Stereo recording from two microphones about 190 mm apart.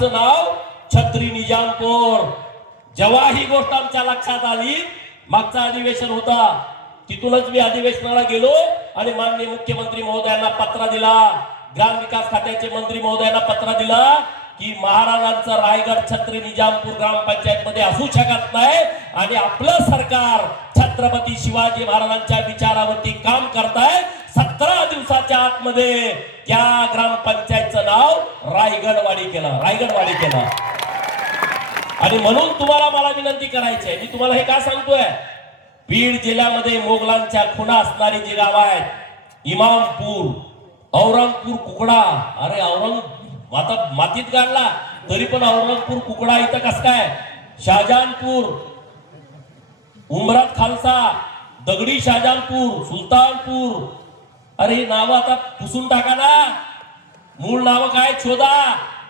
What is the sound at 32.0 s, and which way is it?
A man's voice, 30° left (ahead or behind).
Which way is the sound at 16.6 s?
30° left (ahead or behind).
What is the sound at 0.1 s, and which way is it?
Music, 30° left (ahead or behind).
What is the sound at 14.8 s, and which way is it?
Speech, 30° left (ahead or behind).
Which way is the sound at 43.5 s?
30° left (ahead or behind).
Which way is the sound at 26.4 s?
30° left (ahead or behind).